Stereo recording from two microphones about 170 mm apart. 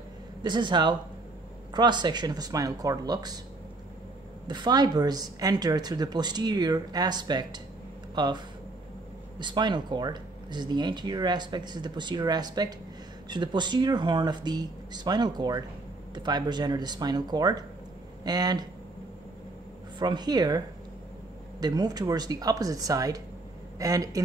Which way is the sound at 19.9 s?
25° right (ahead or behind).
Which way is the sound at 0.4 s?
25° right (ahead or behind).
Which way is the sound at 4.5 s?
25° right (ahead or behind).